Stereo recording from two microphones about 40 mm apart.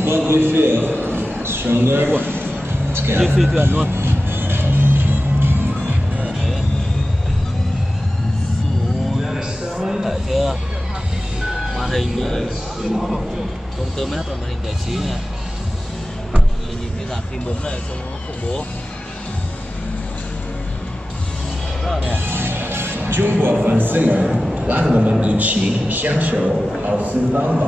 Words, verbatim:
But we feel stronger together. You feel good, no? Tại chưa màn hình công tơ mét và màn hình giải trí này. Mọi người nhìn cái dàn phim bấm này trông nó khủng bố, rất là đẹp. 中国粉丝们，让我们一起享受好时光吧。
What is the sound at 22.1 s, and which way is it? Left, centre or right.
Music, right.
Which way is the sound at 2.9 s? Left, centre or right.
Right.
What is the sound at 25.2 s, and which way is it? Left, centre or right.
A man's voice, right.